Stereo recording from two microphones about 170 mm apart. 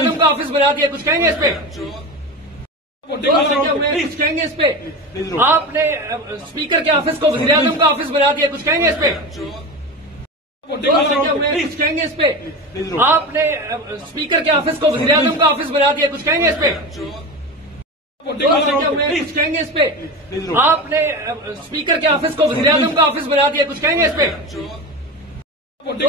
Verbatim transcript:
का ऑफिस बना दिया, कुछ कहेंगे इस पे? कुछ कहेंगे इस पे? आपने स्पीकर के ऑफिस को वज़ीर आज़म का ऑफिस बना दिया, कुछ कहेंगे इस पे? कुछ कहेंगे इस पे? आपने स्पीकर के ऑफिस को वज़ीर आज़म का ऑफिस बना दिया, कुछ कहेंगे इस पे? कुछ कहेंगे इस पे? आपने स्पीकर के ऑफिस को वज़ीर आज़म का ऑफिस बना दिया, कुछ कहेंगे इस पे?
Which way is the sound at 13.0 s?
15° right (ahead or behind).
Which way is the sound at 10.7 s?
80° left.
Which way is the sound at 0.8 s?
20° right (ahead or behind).